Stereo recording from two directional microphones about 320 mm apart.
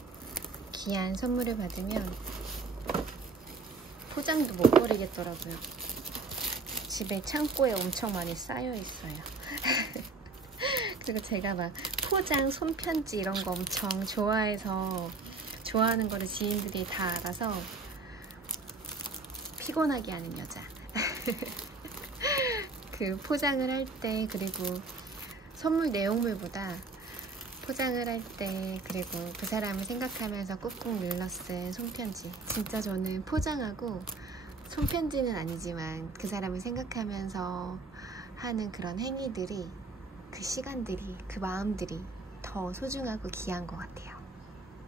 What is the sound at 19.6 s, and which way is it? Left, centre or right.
Speech, centre.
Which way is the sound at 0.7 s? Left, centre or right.
Centre.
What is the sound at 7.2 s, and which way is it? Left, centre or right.
A woman's voice, centre.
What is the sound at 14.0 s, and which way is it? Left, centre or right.
A woman's voice, centre.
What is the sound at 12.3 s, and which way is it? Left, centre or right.
A woman's voice, centre.